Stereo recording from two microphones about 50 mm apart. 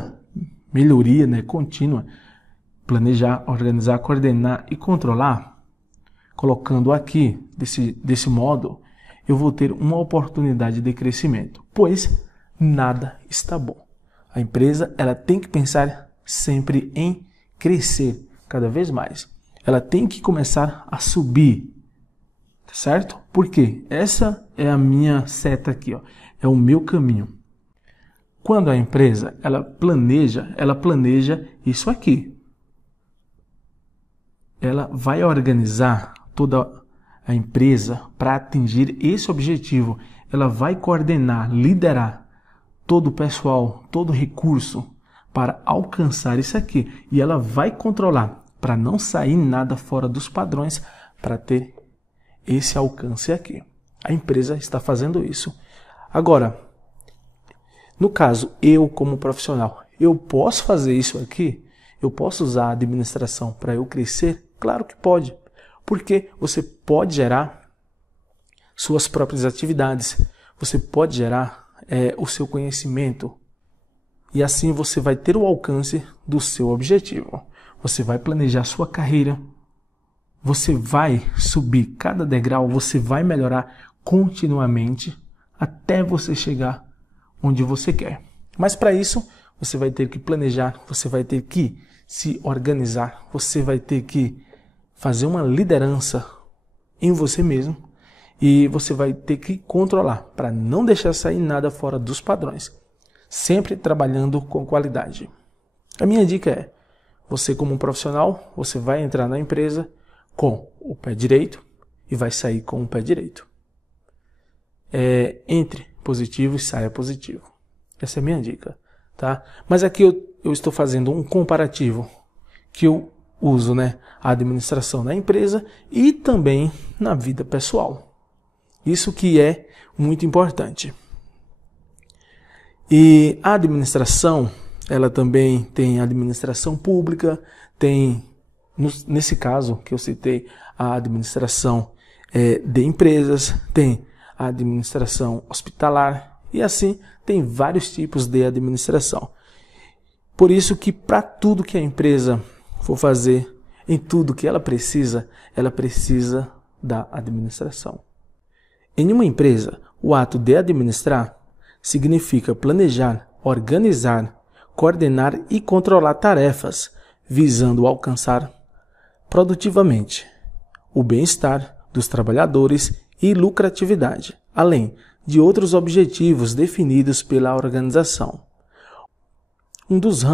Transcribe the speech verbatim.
melhoria, né, contínua. Planejar, organizar, coordenar e controlar. Colocando aqui, desse, desse modo, eu vou ter uma oportunidade de crescimento, pois nada está bom. A empresa ela tem que pensar sempre em crescer cada vez mais. Ela tem que começar a subir, tá certo? Porque essa é a minha seta aqui, ó, é o meu caminho. Quando a empresa ela planeja, ela planeja isso aqui. Ela vai organizar toda a empresa para atingir esse objetivo. Ela vai coordenar, liderar todo o pessoal, todo o recurso para alcançar isso aqui. E ela vai controlar para não sair nada fora dos padrões para ter esse alcance aqui. A empresa está fazendo isso. Agora, no caso, eu como profissional, eu posso fazer isso aqui? Eu posso usar a administração para eu crescer? Claro que pode. Porque você pode gerar suas próprias atividades. Você pode gerar é, o seu conhecimento. E assim você vai ter o alcance do seu objetivo. Você vai planejar sua carreira. Você vai subir cada degrau. Você vai melhorar continuamente até você chegar onde você quer. Mas para isso, você vai ter que planejar. Você vai ter que se organizar. Você vai ter que fazer uma liderança em você mesmo. E você vai ter que controlar para não deixar sair nada fora dos padrões. Sempre trabalhando com qualidade. A minha dica é, você como um profissional, você vai entrar na empresa com o pé direito e vai sair com o pé direito. É, entre positivo e saia positivo. Essa é a minha dica. Tá? Mas aqui eu, eu estou fazendo um comparativo que eu uso, né, a administração na empresa e também na vida pessoal. Isso que é muito importante. E a administração, ela também tem administração pública, tem, nesse caso que eu citei, a administração é, de empresas, tem a administração hospitalar e assim tem vários tipos de administração. Por isso que para tudo que a empresa for fazer, em tudo que ela precisa, ela precisa da administração. Em uma empresa, o ato de administrar significa planejar, organizar, coordenar e controlar tarefas, visando alcançar produtivamente o bem-estar dos trabalhadores e lucratividade, além de outros objetivos definidos pela organização. Um dos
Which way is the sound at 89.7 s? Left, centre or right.
Centre.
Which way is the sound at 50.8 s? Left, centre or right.
Centre.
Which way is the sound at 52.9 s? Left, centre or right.
Centre.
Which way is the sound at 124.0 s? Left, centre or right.
Centre.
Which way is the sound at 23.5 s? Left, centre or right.
Centre.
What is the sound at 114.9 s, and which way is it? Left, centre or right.
Speech, centre.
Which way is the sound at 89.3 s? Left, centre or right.
Centre.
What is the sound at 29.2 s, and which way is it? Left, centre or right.
Speech, left.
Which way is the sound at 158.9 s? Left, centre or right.
Centre.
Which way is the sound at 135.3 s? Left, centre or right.
Centre.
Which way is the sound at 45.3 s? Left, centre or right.
Centre.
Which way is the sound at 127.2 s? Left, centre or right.
Centre.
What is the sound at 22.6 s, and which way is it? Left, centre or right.
Speech, centre.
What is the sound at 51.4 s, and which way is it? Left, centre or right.
Speech, centre.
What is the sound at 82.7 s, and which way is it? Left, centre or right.
Speech, centre.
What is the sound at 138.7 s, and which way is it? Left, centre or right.
Speech, centre.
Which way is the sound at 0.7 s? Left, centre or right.
Centre.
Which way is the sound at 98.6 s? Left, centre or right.
Centre.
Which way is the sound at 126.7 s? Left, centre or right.
Centre.